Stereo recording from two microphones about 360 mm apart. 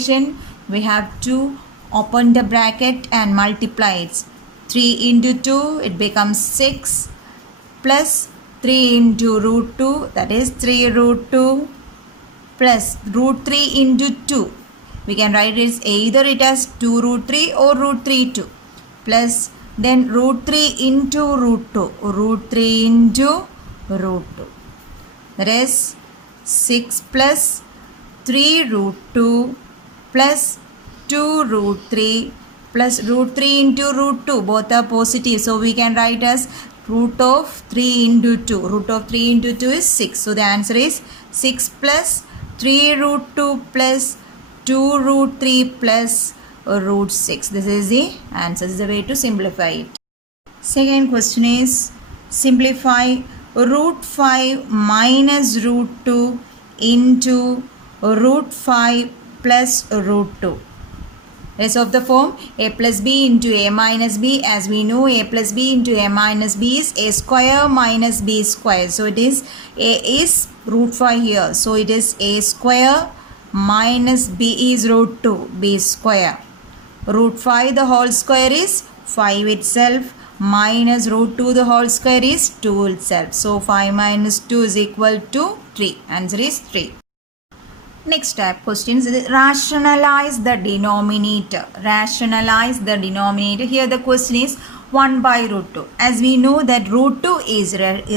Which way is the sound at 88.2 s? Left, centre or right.
Centre.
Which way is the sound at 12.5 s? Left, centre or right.
Centre.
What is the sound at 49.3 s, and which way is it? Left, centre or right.
A woman's voice, right.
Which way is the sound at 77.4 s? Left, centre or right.
Centre.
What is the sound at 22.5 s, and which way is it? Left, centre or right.
Speech, centre.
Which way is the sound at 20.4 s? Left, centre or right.
Centre.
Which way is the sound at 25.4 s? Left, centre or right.
Centre.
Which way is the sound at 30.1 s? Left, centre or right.
Centre.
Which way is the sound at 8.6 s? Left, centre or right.
Centre.